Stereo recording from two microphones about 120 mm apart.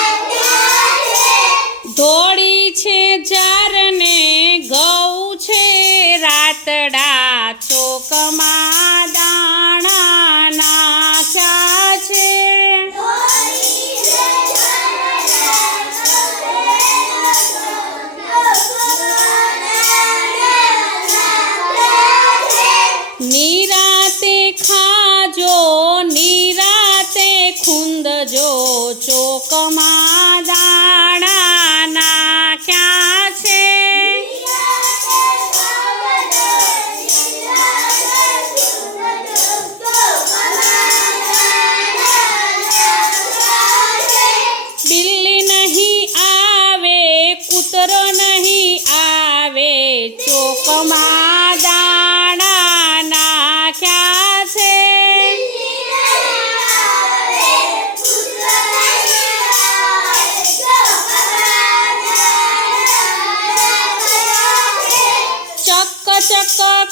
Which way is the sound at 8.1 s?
20° right (ahead or behind).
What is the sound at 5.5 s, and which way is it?
Music, 40° left (ahead or behind).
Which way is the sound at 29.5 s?
30° right (ahead or behind).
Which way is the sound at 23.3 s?
45° right (ahead or behind).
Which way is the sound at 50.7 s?
25° right (ahead or behind).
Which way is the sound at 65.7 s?
35° right (ahead or behind).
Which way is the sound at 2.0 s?
55° left (ahead or behind).